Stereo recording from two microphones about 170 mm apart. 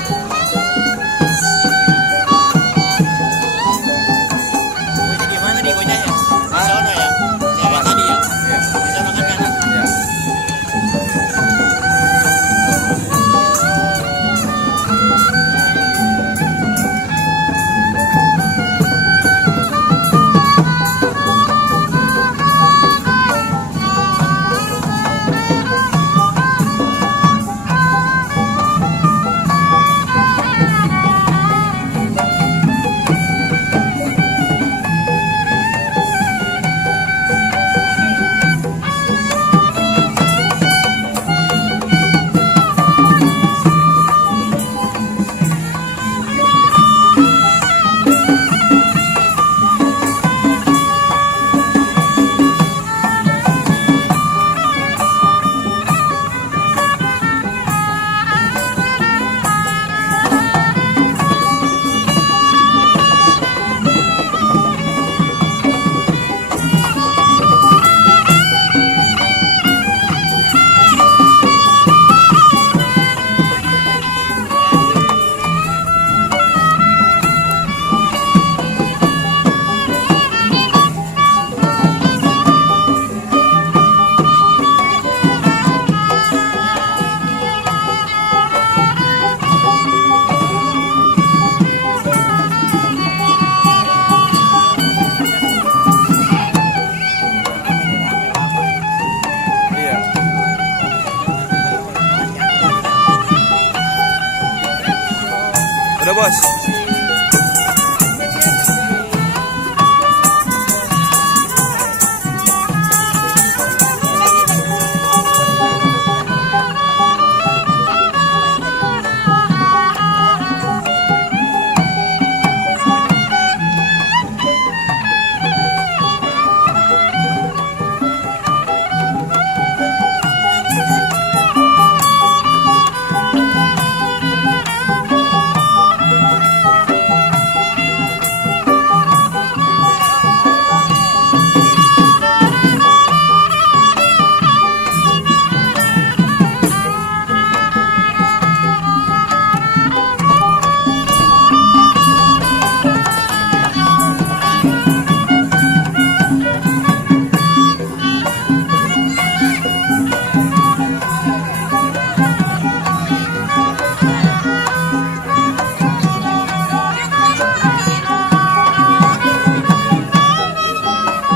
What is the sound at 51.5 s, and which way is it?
Music, 30° right (ahead or behind).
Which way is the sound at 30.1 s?
30° right (ahead or behind).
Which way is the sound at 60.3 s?
35° right (ahead or behind).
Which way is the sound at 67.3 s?
45° right (ahead or behind).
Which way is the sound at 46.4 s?
35° right (ahead or behind).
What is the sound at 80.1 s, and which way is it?
Music, 45° right (ahead or behind).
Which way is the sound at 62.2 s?
40° right (ahead or behind).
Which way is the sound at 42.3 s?
25° right (ahead or behind).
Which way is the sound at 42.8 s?
25° right (ahead or behind).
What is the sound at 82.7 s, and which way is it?
Music, 40° right (ahead or behind).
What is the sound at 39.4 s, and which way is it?
Music, 30° right (ahead or behind).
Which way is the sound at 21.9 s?
15° right (ahead or behind).